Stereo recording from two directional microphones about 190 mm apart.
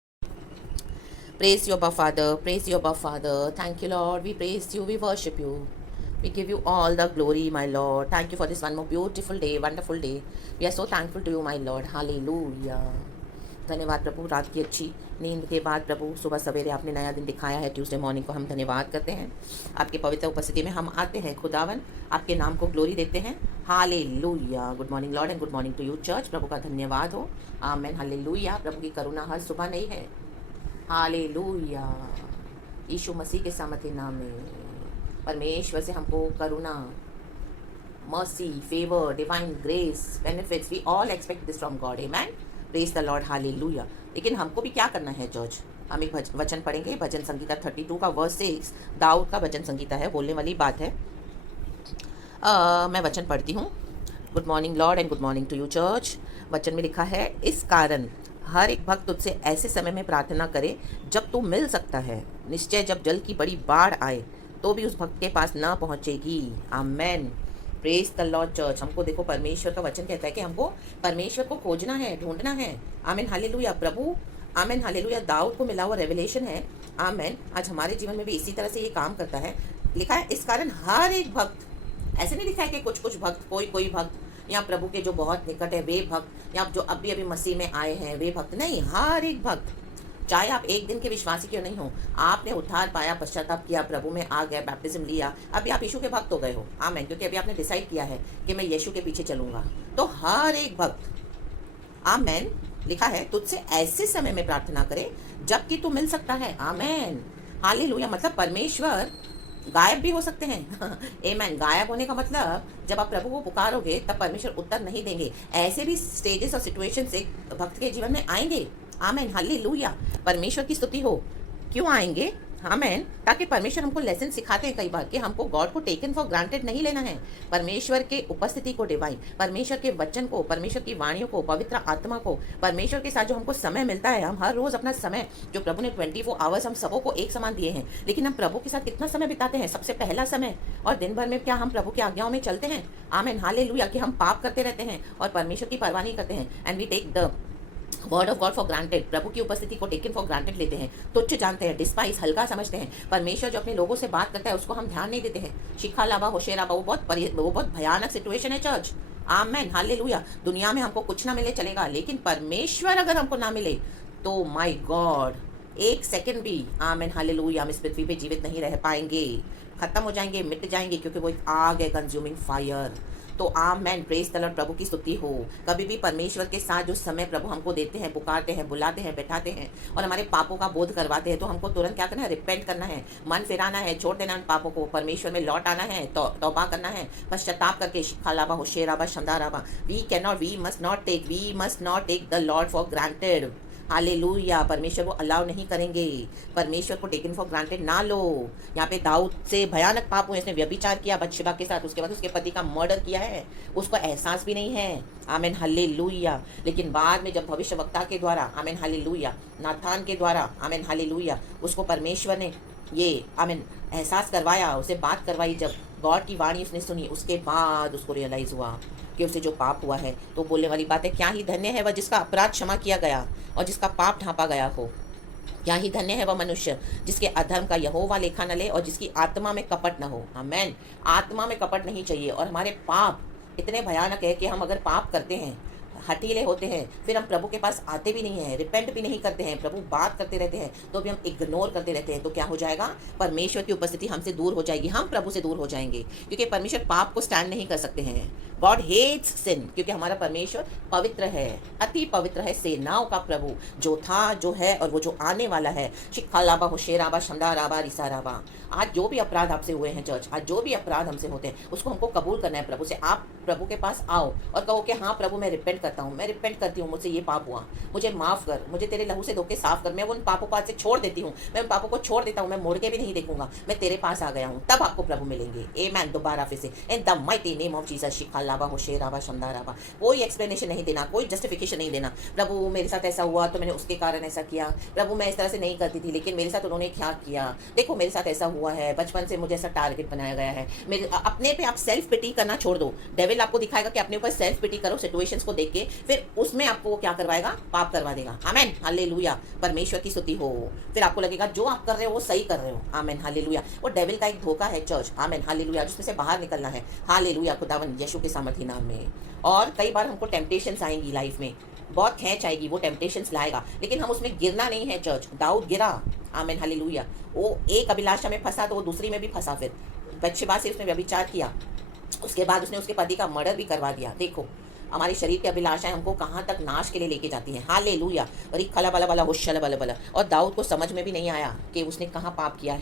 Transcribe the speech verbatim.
Praise you, Abba Father. Praise you, Abba Father. Thank you, Lord. We praise you. We worship you. We give you all the glory, my Lord. Thank you for this one more beautiful day, wonderful day. We are so thankful to you, my Lord. Hallelujah. धन्यवाद प्रभु, रात की अच्छी नींद के बाद प्रभु सुबह सवेरे आपने नया दिन दिखाया है। ट्यूसडे मॉर्निंग को हम धन्यवाद करते हैं। आपके पवित्र उपस्थिति में हम आते हैं खुदावन, आपके नाम को ग्लोरी देते हैं। Hallelujah. Good morning Lord and good morning to you church. प्रभु का धन्यवाद हो। आमेन। हालेलुया। प्रभु की करुणा हर सुबह नहीं है। हालेलुया। यीशु मसीह के सामर्थ्य नाम में परमेश्वर से हमको करुणा, mercy, favour, divine grace, benefits, we all expect this from God. Amen. Praise the Lord. Hallelujah. लेकिन हमको भी क्या करना है चर्च? हम एक वचन पढ़ेंगे, भजन संगीता थर्टी टू का वर्स सिक्स। दाऊद का भजन संगीता है, बोलने वाली बात है। आ, मैं वचन पढ़ती हूँ। Good morning Lord and good morning to you church. वचन में लिखा है, इस कारण हर एक भक्त तुझसे ऐसे समय में प्रार्थना करे जब तू मिल सकता है। निश्चय जब जल की बड़ी बाढ़ आए तो भी उस भक्त के पास ना पहुँचेगी। आमेन। Praise the Lord church. हमको देखो, परमेश्वर का वचन कहता है कि हमको परमेश्वर को खोजना है, ढूंढना है। आमेन। हालेलुया। प्रभु आमेन। हालेलुया। दाऊद को मिला हुआ रेवलेशन है। आमेन। आज हमारे जीवन में भी इसी तरह से ये काम करता है। लिखा है, इस कारण हर एक भक्त, ऐसे नहीं लिखा है कि कुछ कुछ भक्त, कोई कोई भक्त, या प्रभु के जो बहुत निकट है वे भक्त, या जो अभी अभी मसीह में आए हैं वे भक्त, नहीं, हर एक भक्त। चाहे आप एक दिन के विश्वासी क्यों नहीं हो, आपने उद्धार पाया, पश्चाताप किया, प्रभु में आ गए, बैप्टिज्म लिया, अभी आप यीशु के भक्त हो गए हो। आमेन। क्योंकि अभी आपने डिसाइड किया है कि मैं यीशु के पीछे चलूंगा। तो हर एक भक्त, आमेन, लिखा है तुझसे ऐसे समय में प्रार्थना करे जबकि तू मिल सकता है। आमेन। हालेलुया। मतलब परमेश्वर गायब भी हो सकते हैं। आमेन। गायब होने का मतलब जब आप प्रभु को पुकारोगे तब परमेश्वर उत्तर नहीं देंगे। ऐसे भी स्टेजेस और सिचुएशंस एक भक्त के जीवन में आएंगे। आमेन। हालेलुया। परमेश्वर की स्तुति हो। क्यों आएंगे? आमेन। ताकि परमेश्वर हमको लेसन सिखाते हैं कई बार कि हमको गॉड को टेकन फॉर ग्रांटेड नहीं लेना है। परमेश्वर के उपस्थिति को, डिवाइन परमेश्वर के वचन को, परमेश्वर की वाणियों को, पवित्र आत्मा को, परमेश्वर के साथ जो हमको समय मिलता है, हम हर रोज अपना समय जो प्रभु ने ट्वेंटी फोर आवर्स हम सबों को एक समान दिए हैं, लेकिन हम प्रभु के साथ कितना समय बिताते हैं? सबसे पहला समय। और दिन भर में क्या हम प्रभु की आज्ञाओं में चलते हैं? आमेन। हालेलुया। कि हम पाप करते रहते हैं और परमेश्वर की परवाह नहीं करते हैं। And we take the word of God for granted. प्रभु की उपस्थिति को टेकन फॉर ग्रांटेड लेते हैं, तुच्छ जानते हैं, डिस्पाइस, हल्का समझते हैं। परमेश्वर जो अपने लोगों से बात करता है उसको हम ध्यान नहीं देते हैं। शिखा लाभा, होशेराबा, वो बहुत वो बहुत भयानक सिचुएशन है चर्च। आमेन। हालेलुया। दुनिया में हमको कुछ ना मिले चलेगा, लेकिन परमेश्वर अगर हमको ना मिले तो माय गॉड, एक सेकंड भी, आमेन, हालेलुया, हम इस पृथ्वी पे जीवित नहीं रह पाएंगे, खत्म हो जाएंगे, मिट जाएंगे, क्योंकि वो एक आग है, कंज्यूमिंग फायर। तो आमेन, प्रेज द लॉर्ड, प्रभु की स्तुति हो। कभी भी परमेश्वर के साथ जो समय प्रभु हमको देते हैं, पुकारते हैं, बुलाते हैं, बैठाते हैं और हमारे पापों का बोध करवाते हैं, तो हमको तुरंत क्या करना है? रिपेंट करना है, मन फिराना है, छोड़ देना उन पापों को, परमेश्वर में लौट आना है, तो, तौबा करना है, पश्चाताप करके खालाबा होशेराबा शमदाराबा। We can not we must not take we must not take the Lord for granted. Hallelujah, परमेश्वर को अलाउ नहीं करेंगे, परमेश्वर को टेकन फॉर ग्रांटेड ना लो। यहाँ पे दाऊद से भयानक पाप हुए, इसने व्यभिचार किया बत्शेबा के साथ, उसके बाद उसके पति का मर्डर किया है, उसको एहसास भी नहीं है। आमीन हालेलुया। लेकिन बाद में जब भविष्यवक्ता के द्वारा, आमीन हालेलुया, नाथान के द्वारा, आमीन हालेलुया, उसको परमेश्वर ने ये आमीन एहसास करवाया, उसे बात करवाई, जब गॉड की वाणी उसने सुनी, उसके बाद उसको रियलाइज़ हुआ कि उसे जो पाप हुआ है। तो बोलने वाली बात है, क्या ही धन्य है वह जिसका अपराध क्षमा किया गया और जिसका पाप ढांपा गया हो। क्या ही धन्य है वह मनुष्य जिसके अधर्म का यहोवा लेखा न ले और जिसकी आत्मा में कपट न हो। आमीन। आत्मा में कपट नहीं चाहिए। और हमारे पाप इतने भयानक है कि हम अगर पाप करते हैं, हठीले होते हैं, फिर हम प्रभु के पास आते भी नहीं हैं, रिपेंट भी नहीं करते हैं, प्रभु बात करते रहते हैं तो भी हम इग्नोर करते रहते हैं, तो क्या हो जाएगा? परमेश्वर की उपस्थिति हमसे दूर हो जाएगी, हम प्रभु से दूर हो जाएंगे, क्योंकि परमेश्वर पाप को स्टैंड नहीं कर सकते हैं। गॉड हेट्स सिन, क्योंकि हमारा परमेश्वर पवित्र है, अति पवित्र है, सेनाओं का प्रभु, जो था, जो है और वो जो आने वाला है। शिखालाबा होशेराबा शमदाराबा रिसाराबा। आज जो भी अपराध आपसे हुए हैं चर्च, आज जो भी अपराध हमसे होते हैं, उसको हमको कबूल करना है प्रभु से। आप प्रभु के पास आओ और कहो कि हाँ प्रभु, मैं रिपेंट करता हूँ, मैं रिपेंट करती हूँ, मुझसे ये पाप हुआ, मुझे माफ़ कर, मुझे तेरे लहू से धोके साफ कर, मैं उन पापों को आज से छोड़ देती हूँ, मैं उन पापों को छोड़ देता हूँ, मैं मोड़ के भी नहीं देखूंगा, मैं तेरे पास आ गया हूँ। तब आपको प्रभु मिलेंगे। आमीन। दोबारा फिर से in the mighty name of Jesus. शिखालाबा होशेराबा शमदाराबा। कोई एक्सप्लेनेशन नहीं देना, कोई जस्टिफिकेशन नहीं देना, प्रभु मेरे साथ ऐसा हुआ तो मैंने उसके कारण ऐसा किया, प्रभु मैं इस तरह से नहीं करती थी लेकिन मेरे साथ उन्होंने क्या किया, देखो मेरे साथ ऐसा हुआ है, बचपन से मुझे ऐसा टारगेट बनाया गया है। मेरे अपने पे आप सेल्फ पिटी करना छोड़ दो। डेविल आपको दिखाएगा कि अपने ऊपर सेल्फ पिटी करो सिचुएशंस को देख के, फिर उसमें आपको क्या करवाएगा? पाप करवा देगा। आमीन हालेलुया। परमेश्वर की स्तुति हो। फिर आपको लगेगा जो आप कर रहे हो वो सही कर रहे हो। आमीन हालेलुया। वो डेविल का एक धोखा है चर्च। आमीन हालेलुया। जिसमें से बाहर निकलना है। हालेलुया खुदावन यीशु के सामर्थी नाम में। और कई बार हमको टेम्पटेशंस आएंगी लाइफ में, बहुत खींच आएगी, वो टेम्पटेशंस लाएगा, लेकिन हम उसमें गिरना नहीं है चर्च। दाऊद गिरा। आमीन हालेलुया। वो एक अभिलाषा में फंसा तो वो दूसरी में भी फंसा, फिर बत्शेबा से उसने व्यभिचार किया, उसके बाद उसने उसके पति का मर्डर भी करवा दिया। देखो हमारे शरीर की अभिलाषाएं हमको कहाँ तक नाश के लिए लेके जाती हैं। हालेलुया। और एक खला बला बला होशला बला बला। और दाऊद को समझ में भी नहीं आया कि उसने कहाँ पाप किया है।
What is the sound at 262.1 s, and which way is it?
Speech, 10° left (ahead or behind).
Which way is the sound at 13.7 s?
10° left (ahead or behind).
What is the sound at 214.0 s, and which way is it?
A woman's voice, 10° left (ahead or behind).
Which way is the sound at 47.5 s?
10° left (ahead or behind).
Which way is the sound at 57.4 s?
10° left (ahead or behind).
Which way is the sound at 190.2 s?
10° left (ahead or behind).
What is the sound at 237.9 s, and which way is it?
A woman's voice, 10° left (ahead or behind).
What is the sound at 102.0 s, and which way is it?
A woman's voice, 15° left (ahead or behind).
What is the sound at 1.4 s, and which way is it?
A woman's voice, centre (ahead or behind).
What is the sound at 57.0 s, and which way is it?
A woman's voice, 15° right (ahead or behind).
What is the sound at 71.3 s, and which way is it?
Speech, 10° left (ahead or behind).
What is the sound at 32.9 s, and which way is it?
A woman's voice, 10° left (ahead or behind).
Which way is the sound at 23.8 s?
10° left (ahead or behind).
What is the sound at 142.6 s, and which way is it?
Speech, 10° left (ahead or behind).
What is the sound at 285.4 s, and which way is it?
A woman's voice, 10° left (ahead or behind).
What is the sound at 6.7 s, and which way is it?
A woman's voice, 5° left (ahead or behind).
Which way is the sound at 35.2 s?
10° left (ahead or behind).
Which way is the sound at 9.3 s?
25° right (ahead or behind).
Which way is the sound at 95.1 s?
15° left (ahead or behind).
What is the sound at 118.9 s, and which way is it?
A woman's voice, 15° left (ahead or behind).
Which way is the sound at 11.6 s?
5° left (ahead or behind).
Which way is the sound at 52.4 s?
Centre (ahead or behind).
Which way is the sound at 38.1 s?
10° left (ahead or behind).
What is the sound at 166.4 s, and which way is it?
A woman's voice, 10° left (ahead or behind).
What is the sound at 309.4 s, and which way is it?
A woman's voice, 10° left (ahead or behind).